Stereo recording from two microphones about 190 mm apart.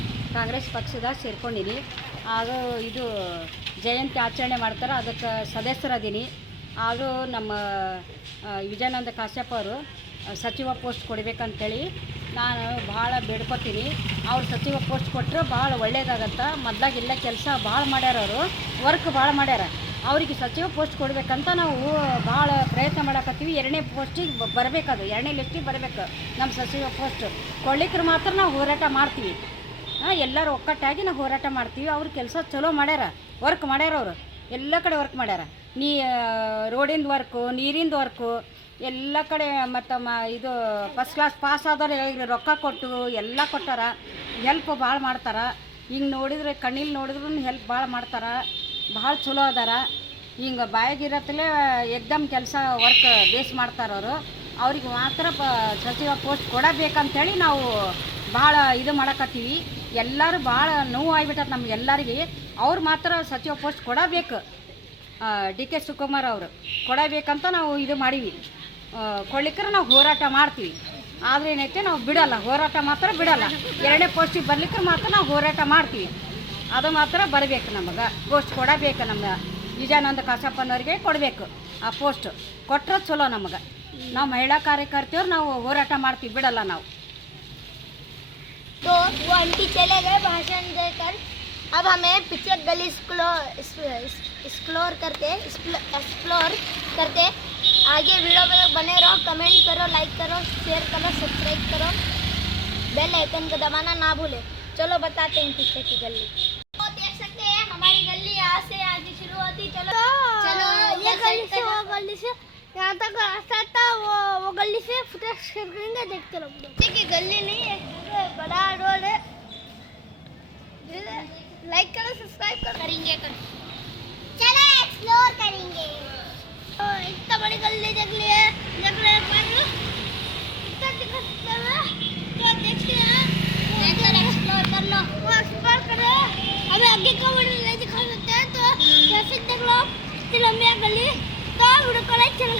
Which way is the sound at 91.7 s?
20° left (ahead or behind).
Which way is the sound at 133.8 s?
30° left (ahead or behind).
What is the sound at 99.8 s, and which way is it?
Speech, 30° left (ahead or behind).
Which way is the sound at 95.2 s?
20° left (ahead or behind).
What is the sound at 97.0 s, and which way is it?
Speech, 25° left (ahead or behind).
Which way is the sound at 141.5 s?
25° left (ahead or behind).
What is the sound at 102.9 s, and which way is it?
Speech, 30° left (ahead or behind).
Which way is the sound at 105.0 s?
15° left (ahead or behind).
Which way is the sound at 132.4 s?
35° left (ahead or behind).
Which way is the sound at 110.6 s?
20° left (ahead or behind).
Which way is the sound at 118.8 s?
10° left (ahead or behind).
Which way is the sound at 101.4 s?
25° left (ahead or behind).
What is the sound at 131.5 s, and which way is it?
Children playing, 15° left (ahead or behind).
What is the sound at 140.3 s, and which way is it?
Speech, 30° left (ahead or behind).